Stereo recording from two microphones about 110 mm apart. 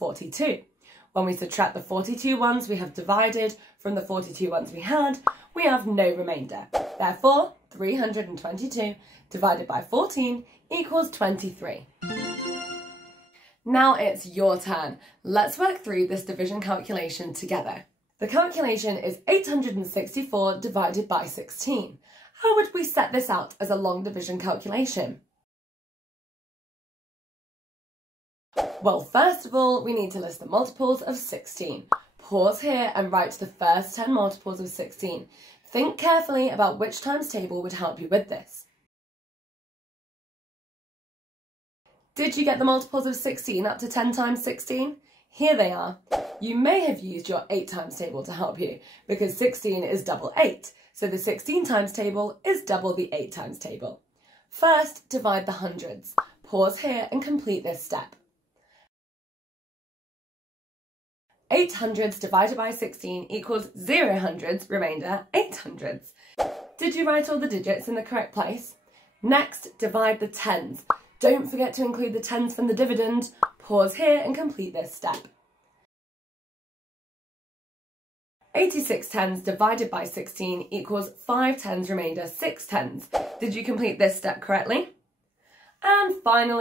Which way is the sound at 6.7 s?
Centre (ahead or behind).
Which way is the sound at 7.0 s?
30° right (ahead or behind).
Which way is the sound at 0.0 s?
25° right (ahead or behind).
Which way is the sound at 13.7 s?
10° left (ahead or behind).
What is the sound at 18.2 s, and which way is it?
Speech, 25° right (ahead or behind).